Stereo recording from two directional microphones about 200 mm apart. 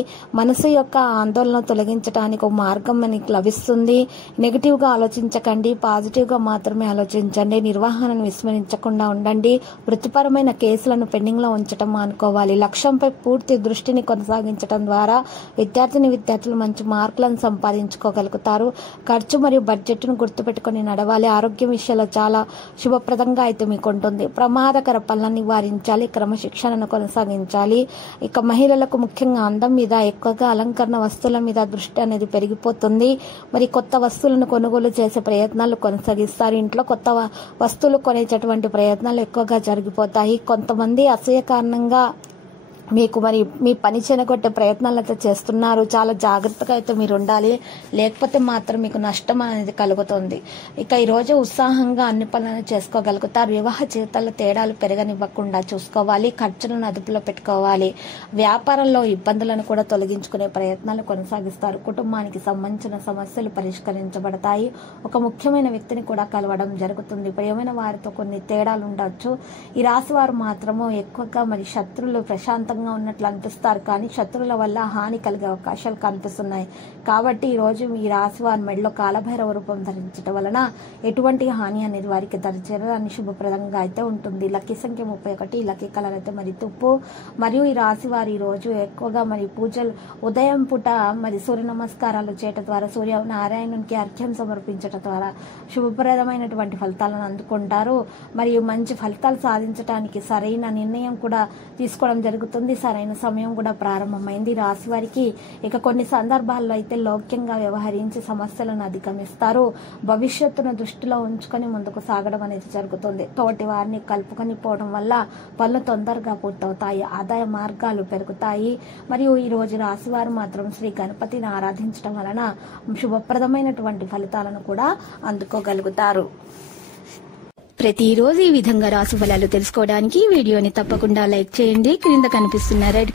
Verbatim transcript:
మనసు యొక్క ఆందోళన తొలగించడానికి ఒక మార్గం మనకి లభిస్తుంది. నెగిటివ్ గా ఆలోచించకండి, పాజిటివ్ గా మాత్రమే ఆలోచించండి. నిర్వహణను విస్మరించకుండా ఉండండి. వృత్తిపరమైన కేసులను పెండింగ్ లో ఉంచడం మానుకోవాలి. లక్ష్యంపై పూర్తి దృష్టిని కొనసాగించడం ద్వారా విద్యార్థిని విద్యార్థులు మంచి మార్కులను సంపాదించుకోగలుగుతారు. ఖర్చు మరియు బడ్జెట్ ను గుర్తుపెట్టుకుని నడవాలి. ఆరోగ్యం విషయంలో చాలా శుభప్రదంగా అయితే మీకు ఉంటుంది. ప్రమాదకర పనులను నివారించాలి, క్రమశిక్షణను కొనసాగించాలి. ఇక మహిళలకు ముఖ్యంగా అందం మీద, ఎక్కువగా అలంకరణ వస్తువుల మీద దృష్టి అనేది పెరిగిపోతుంది. మరి కొత్త వస్తువులను కొనుగోలు చేసే ప్రయత్నాలు కొనసాగిస్తారు. ఇంట్లో కొత్త వస్తువులు కొనేటటువంటి ప్రయత్నాలు ఎక్కువగా జరిగిపోతాయి. కొంతమంది అసూయ కారణంగా మీకు మరి మీ పని చెనగొట్టే ప్రయత్నాలు అయితే చేస్తున్నారు. చాలా జాగ్రత్తగా అయితే మీరు ఉండాలి, లేకపోతే మాత్రం మీకు నష్టం అనేది కలుగుతుంది. ఇక ఈరోజు ఉత్సాహంగా అన్ని పనులను చేసుకోగలుగుతారు. వివాహ జీవితాల్లో తేడాలు పెరగనివ్వకుండా చూసుకోవాలి. ఖర్చులను అదుపులో పెట్టుకోవాలి. వ్యాపారంలో ఇబ్బందులను కూడా తొలగించుకునే ప్రయత్నాలు కొనసాగిస్తారు. కుటుంబానికి సంబంధించిన సమస్యలు పరిష్కరించబడతాయి. ఒక ముఖ్యమైన వ్యక్తిని కూడా కలవడం జరుగుతుంది. ప్రియమైన వారితో కొన్ని తేడాలు ఉండొచ్చు. ఈ రాశి వారు మాత్రము ఎక్కువగా మరి శత్రువులు ప్రశాంతంగా ఉన్నట్లు అనిపిస్తారు, కానీ శత్రువుల వల్ల హాని కలిగే అవకాశాలు కనిపిస్తున్నాయి. కాబట్టి ఈ రోజు ఈ రాశి వారి మెడలో కాలభైరవ రూపం ధరించడం వలన ఎటువంటి హాని అనేది వారికి దరిచేరని శుభప్రదంగా అయితే ఉంటుంది. లక్కీ సంఖ్య ముప్పై ఒకటి, లక్కీ కలర్ అయితే మరి తుప్పు. మరియు ఈ రాశి వారి ఈ రోజు ఎక్కువగా మరి పూజలు ఉదయం పూట మరి సూర్య నమస్కారాలు చేయటం ద్వారా, సూర్య నారాయణునికి అర్ఘ్యం సమర్పించడం ద్వారా శుభప్రదమైనటువంటి ఫలితాలను అందుకుంటారు. మరియు మంచి ఫలితాలు సాధించడానికి సరైన నిర్ణయం కూడా తీసుకోవడం జరుగుతుంది. సరైన సమయం కూడా ప్రారంభమైంది రాశి వారికి. ఇక కొన్ని సందర్భాల్లో అయితే లౌక్యంగా వ్యవహరించి సమస్యలను అధిగమిస్తారు. భవిష్యత్తును దృష్టిలో ఉంచుకొని ముందుకు సాగడం అనేది జరుగుతుంది. తోటి వారిని కలుపుకొని పోవడం వల్ల పనులు తొందరగా పూర్తవుతాయి. ఆదాయ మార్గాలు పెరుగుతాయి. మరియు ఈ రోజు రాశి వారు మాత్రం శ్రీ గణపతిని ఆరాధించడం వలన శుభప్రదమైనటువంటి ఫలితాలను కూడా అందుకోగలుగుతారు. ప్రతిరోజు ఈ విధంగా రాశి ఫలాలు తెలుసుకోవడానికి వీడియోని తప్పకుండా లైక్ చేయండి. క్రింద కనిపిస్తున్న రెడ్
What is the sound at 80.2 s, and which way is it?
A woman's voice, 25° left (ahead or behind).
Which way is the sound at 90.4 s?
25° left (ahead or behind).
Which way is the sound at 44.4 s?
15° left (ahead or behind).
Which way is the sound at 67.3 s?
30° left (ahead or behind).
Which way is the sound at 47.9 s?
20° left (ahead or behind).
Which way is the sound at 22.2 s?
25° left (ahead or behind).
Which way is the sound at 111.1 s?
30° left (ahead or behind).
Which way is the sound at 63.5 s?
25° left (ahead or behind).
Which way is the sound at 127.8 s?
65° left (ahead or behind).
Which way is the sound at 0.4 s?
25° left (ahead or behind).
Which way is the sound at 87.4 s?
25° left (ahead or behind).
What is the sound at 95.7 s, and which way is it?
A woman's voice, 25° left (ahead or behind).